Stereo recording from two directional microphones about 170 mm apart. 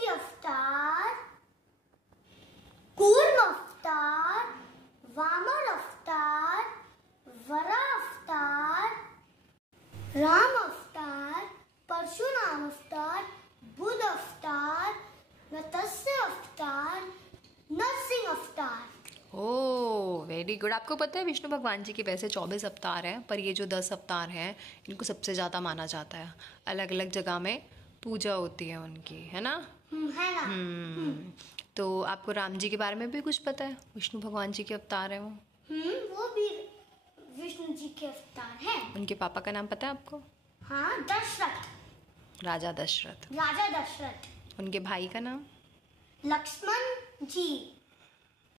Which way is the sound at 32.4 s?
15° left (ahead or behind).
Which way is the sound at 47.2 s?
20° left (ahead or behind).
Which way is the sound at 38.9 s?
25° left (ahead or behind).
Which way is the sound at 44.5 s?
15° left (ahead or behind).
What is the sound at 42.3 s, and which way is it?
A woman's voice, 25° left (ahead or behind).